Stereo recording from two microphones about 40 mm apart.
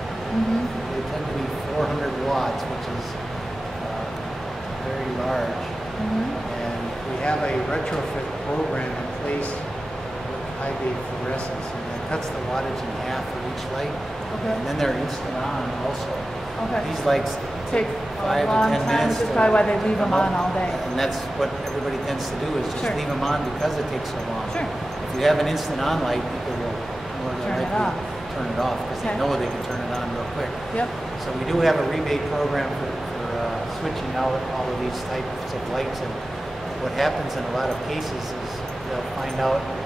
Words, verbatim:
Mm-hmm. They tend to be four hundred watts, which is uh, very large. Mm-hmm. And we have a retrofit program in place with high bay fluorescence, and that cuts the wattage in half for each light. Okay. And then they're instant on also. Okay. These lights take five to ten minutes. That's probably why they leave them on all day. And that's what everybody tends to do, is just sure. leave them on because it takes so long. Sure. If you have an instant on light, people will more than likely turn it off because okay. they know they can turn it on real quick. Yep. So we do have a rebate program for, for uh, switching out all of these types of lights. And what happens in a lot of cases is they'll find out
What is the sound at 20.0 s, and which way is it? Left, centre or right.
Speech, centre.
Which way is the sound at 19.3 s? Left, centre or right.
Left.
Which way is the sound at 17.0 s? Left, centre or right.
Centre.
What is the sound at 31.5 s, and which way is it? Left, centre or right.
A man's voice, centre.